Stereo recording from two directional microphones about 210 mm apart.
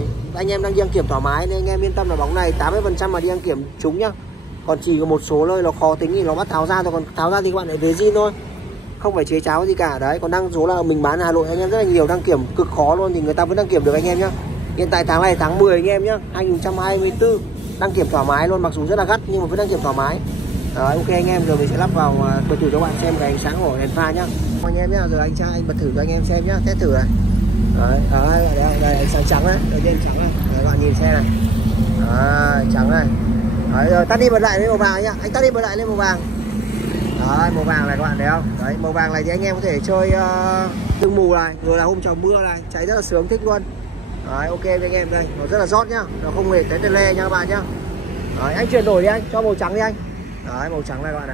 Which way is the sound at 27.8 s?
25° right (ahead or behind).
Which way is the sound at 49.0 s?
Centre (ahead or behind).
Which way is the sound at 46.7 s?
20° right (ahead or behind).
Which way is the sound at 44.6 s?
20° right (ahead or behind).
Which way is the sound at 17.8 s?
15° left (ahead or behind).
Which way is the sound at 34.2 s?
15° right (ahead or behind).